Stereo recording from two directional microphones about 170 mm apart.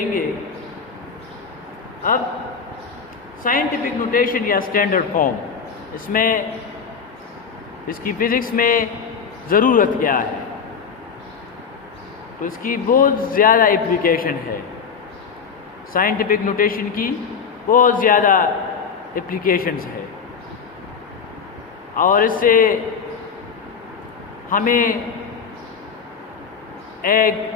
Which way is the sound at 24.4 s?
50° left (ahead or behind).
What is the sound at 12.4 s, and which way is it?
Speech, 55° left (ahead or behind).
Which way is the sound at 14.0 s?
60° left (ahead or behind).